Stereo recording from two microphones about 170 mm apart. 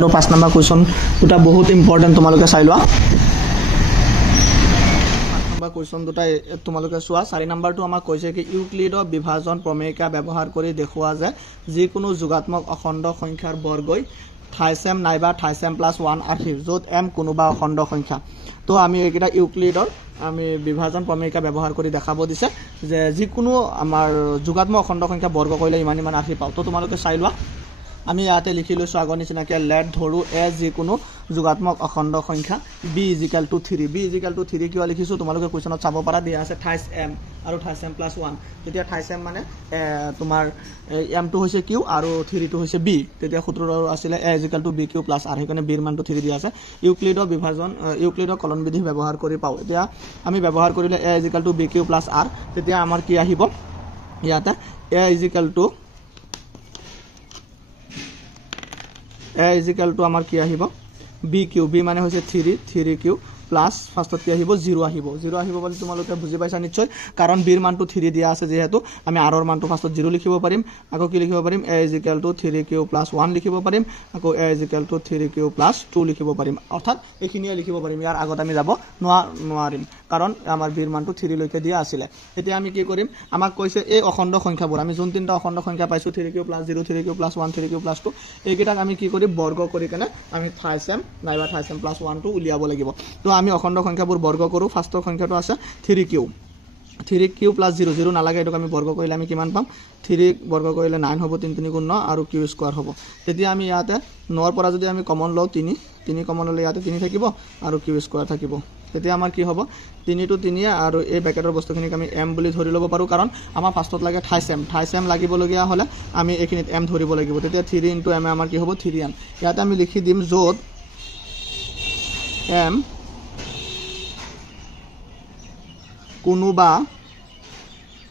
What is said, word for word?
पाँच number question दुटा बहुत इम्पोर्टेंट तुम्हारे चाई ला नंबर क्वेश्चन दुटा तुम्हारे चुआ चारि नंबर तो आमाक कैसे कि इउक्लिडर विभाजन प्रमेयिका व्यवहार कर देखुआ जाए जिको जोगात्मक अखंड संख्यार वर्गई थाइसेम नाइबा थाइसेम प्लस वन आरसी जत एम कोनोबा अखंड संख्या तो आम एक इउक्लिडर आम विभाजन प्रमेयिका व्यवहार कर देखा दिसे जिको आमार जोगात्मक अखंड संख्या वर्ग कर इमान इमान आरसी पाओ तो तुम्हारे चाई ला आम इते लिखी लो आगर निचिनाके लेट धरू ए जिको जोगात्मक अखंड संख्या B is equal to three B is equal to three क्या लिखी तुम्हारे क्वेश्चन चाब पारा दिया है थाइस एम और थाइस एम प्लस वन तो थाइस एम माने तुमार एम तो किউ और थ्री तो बी तो सूत्र आছিলে ए is equal to be किউ plus are সেইকাৰণে बीर मान तो थ्री दिया है इउक्लिडर विभाजन इउक्लिडर कलन विधि व्यवहार कर पाओ এতিয়া आम व्यवहार करिले ए is equal to be किউ plus are তেতিয়া आमार कि आहिब ইয়াতে ए is equal to A is equal to आमार कि आहिब बी किউ बी माने होइसे थ्री थ्री किউ प्लस फार्स्ट कि आहिब जिरो आहिब जिरो आहिब बोली तुमालोके बुझि पाइसा निश्चय कारण बीर मान तो थ्री दिया আছে जेहेतु आमी आर मान तो फार्स्ट जिरो लिखिब पारिम आको कि लिखिब पारिम ए is equal to three किউ plus one लिखिब पारिम आको ए is equal to three किউ plus two लिखिब पारिम अर्थात एखिनिए लिखिब पारिम यार आगत आमी যাব নোৱাৰিম कारण आमार बीर मान तो थ्री लैके दिया आছিলে এতিয়া आमी कि करिम आमाक কৈছে এই অখণ্ড সংখ্যাবোৰ आमी जोन তিনটা অখণ্ড সংখ্যা পাইছো three किউ plus zero three किউ plus one three किউ plus two এইকেইটাক आमी कि करिम वर्ग কৰি কেনে आमी थाइसेम नाइबा थाइसेम प्लस वन टू उलियाब লাগিব तो आमी अखंड संख्याबूर वर्ग करूँ फार्स्ट संख्या आसे three किউ three किউ plus zero zero नालागे AITUC आमी वर्ग करिले आमी किमान पाम थ्री वर्ग करिले नाइन हबो तीन तीन गुण नौ और किউ स्क्वायर हबो तेतिया आमी याते नौर परा जदि आमी कमन लও तीन तीन कमन लले याते तीन থাকিব और किউ स्क्वायर থাকিব तेतिया आमार कि हबो तीन टू तीन और ए ब्रैकेटर बस्तुखिनिक आमी एम बुली धरि लब पारो कारण आमार फार्स्टत लागे थाइसेम थाइसेम লাগিব লগিয়া হলে आमी एखिनित एम धरिब লাগিব तेतिया थ्री इनटू एम आमार कि हबो थ्री एम याते आमी लिखि दिम जत एम कोनोबा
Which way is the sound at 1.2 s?
60° right (ahead or behind).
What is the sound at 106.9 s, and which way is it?
A man's voice, 35° right (ahead or behind).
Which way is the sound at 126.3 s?
20° right (ahead or behind).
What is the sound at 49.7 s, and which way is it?
A man's voice, 30° right (ahead or behind).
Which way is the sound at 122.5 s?
25° right (ahead or behind).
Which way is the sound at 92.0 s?
55° right (ahead or behind).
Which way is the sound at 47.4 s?
60° right (ahead or behind).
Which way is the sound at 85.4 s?
30° right (ahead or behind).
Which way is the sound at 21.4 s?
35° right (ahead or behind).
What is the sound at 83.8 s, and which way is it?
A man's voice, 40° right (ahead or behind).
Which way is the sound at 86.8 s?
40° right (ahead or behind).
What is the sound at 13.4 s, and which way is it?
Speech, 60° right (ahead or behind).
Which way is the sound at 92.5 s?
40° right (ahead or behind).